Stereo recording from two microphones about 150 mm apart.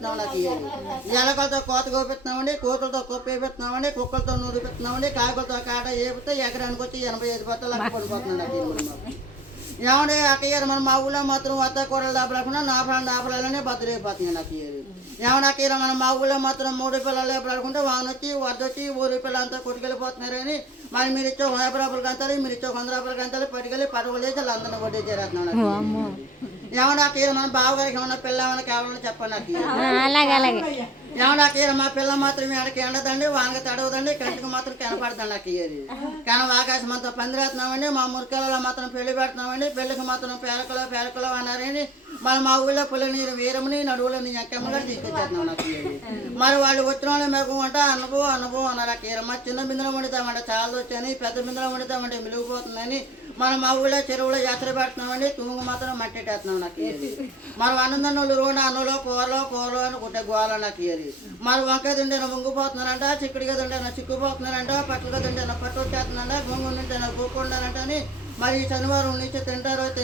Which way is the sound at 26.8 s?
20° right (ahead or behind).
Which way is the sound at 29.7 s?
Centre (ahead or behind).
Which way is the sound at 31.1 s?
15° right (ahead or behind).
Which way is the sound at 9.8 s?
20° right (ahead or behind).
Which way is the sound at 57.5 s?
10° right (ahead or behind).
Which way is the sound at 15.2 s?
15° right (ahead or behind).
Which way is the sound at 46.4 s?
10° right (ahead or behind).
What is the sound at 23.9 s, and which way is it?
Speech, 15° right (ahead or behind).